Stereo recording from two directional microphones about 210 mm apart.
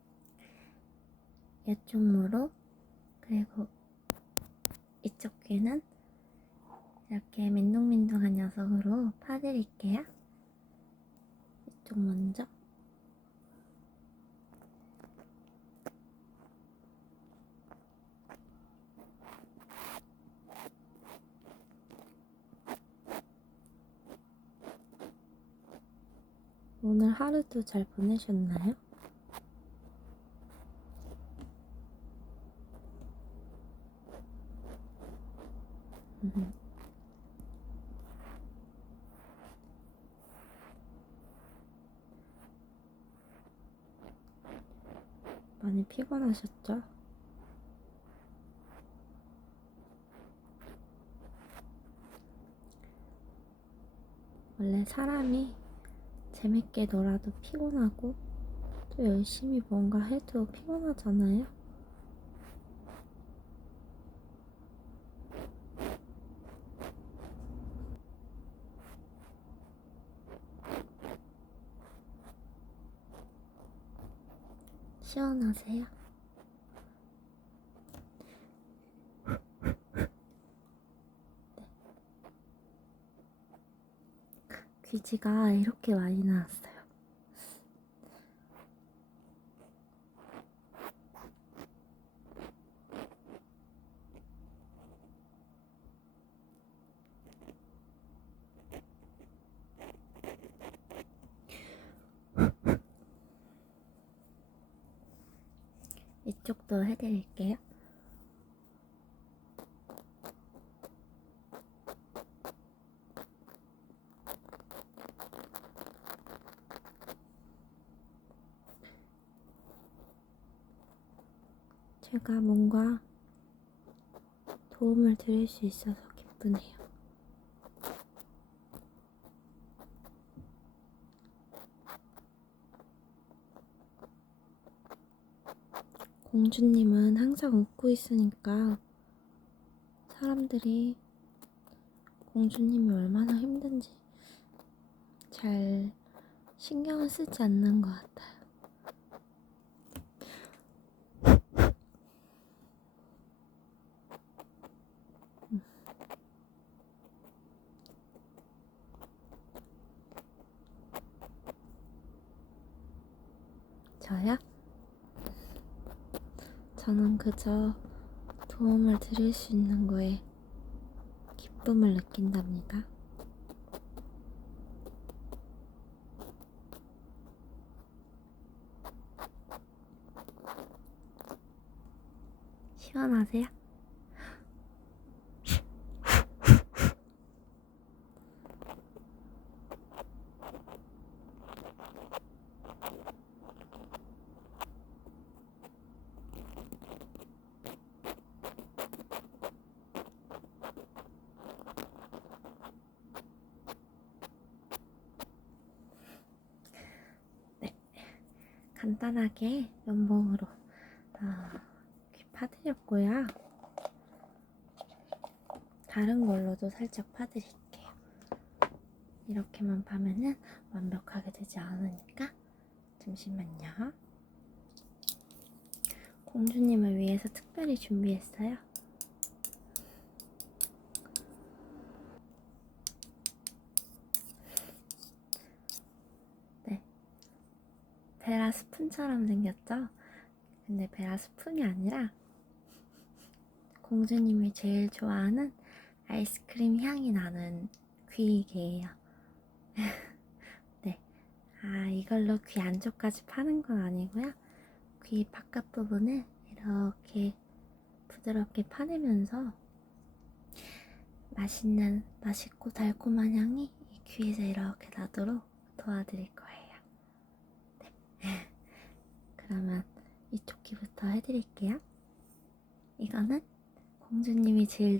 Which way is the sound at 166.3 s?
20° left (ahead or behind).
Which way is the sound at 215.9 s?
5° right (ahead or behind).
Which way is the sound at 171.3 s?
25° left (ahead or behind).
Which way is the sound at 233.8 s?
45° right (ahead or behind).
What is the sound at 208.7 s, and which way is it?
A woman's voice, 5° right (ahead or behind).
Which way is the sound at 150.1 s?
25° left (ahead or behind).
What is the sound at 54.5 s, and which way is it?
Speech, 20° right (ahead or behind).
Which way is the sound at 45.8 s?
20° right (ahead or behind).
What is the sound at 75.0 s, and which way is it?
A woman's voice, 20° right (ahead or behind).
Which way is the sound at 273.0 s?
10° right (ahead or behind).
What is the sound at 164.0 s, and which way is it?
A woman's voice, 15° left (ahead or behind).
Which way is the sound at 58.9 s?
20° right (ahead or behind).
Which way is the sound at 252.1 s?
5° right (ahead or behind).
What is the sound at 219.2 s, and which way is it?
Speech, centre (ahead or behind).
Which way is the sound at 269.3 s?
15° right (ahead or behind).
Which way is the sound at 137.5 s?
20° left (ahead or behind).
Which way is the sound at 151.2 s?
50° left (ahead or behind).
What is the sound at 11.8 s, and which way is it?
Speech, 20° right (ahead or behind).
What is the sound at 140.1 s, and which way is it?
Speech, 20° left (ahead or behind).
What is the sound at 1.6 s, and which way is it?
A woman's voice, 10° right (ahead or behind).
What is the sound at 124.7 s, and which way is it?
Speech, 25° left (ahead or behind).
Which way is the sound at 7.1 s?
10° right (ahead or behind).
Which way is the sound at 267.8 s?
5° right (ahead or behind).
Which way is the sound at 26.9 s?
20° right (ahead or behind).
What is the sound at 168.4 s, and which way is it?
Speech, 25° left (ahead or behind).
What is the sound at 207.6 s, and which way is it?
Dog, 5° right (ahead or behind).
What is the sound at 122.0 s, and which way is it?
A woman's voice, 20° left (ahead or behind).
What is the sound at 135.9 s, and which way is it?
Speech, 25° left (ahead or behind).